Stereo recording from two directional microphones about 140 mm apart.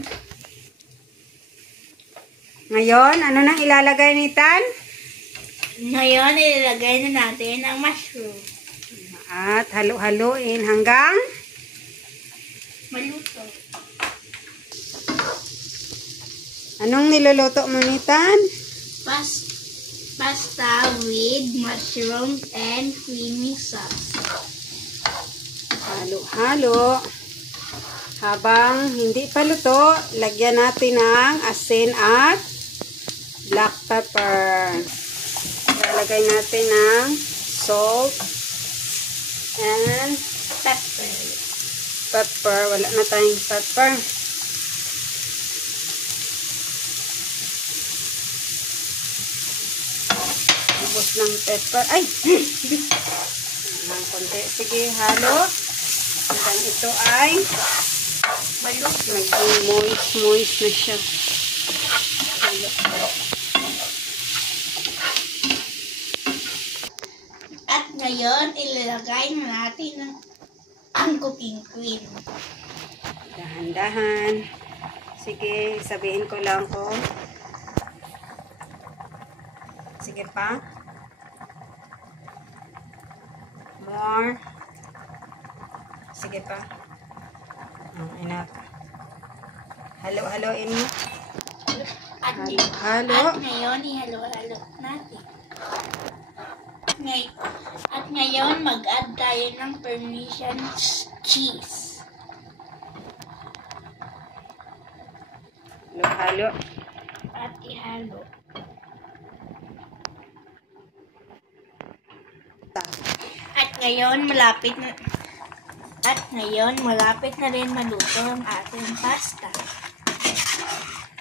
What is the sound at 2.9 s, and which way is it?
Speech, 5° left (ahead or behind).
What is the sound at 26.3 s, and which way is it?
Speech, 10° left (ahead or behind).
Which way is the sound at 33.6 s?
10° left (ahead or behind).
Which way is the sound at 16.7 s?
15° left (ahead or behind).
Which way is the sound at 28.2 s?
15° left (ahead or behind).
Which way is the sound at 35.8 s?
Centre (ahead or behind).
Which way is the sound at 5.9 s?
15° right (ahead or behind).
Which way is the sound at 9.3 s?
10° left (ahead or behind).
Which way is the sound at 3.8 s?
Centre (ahead or behind).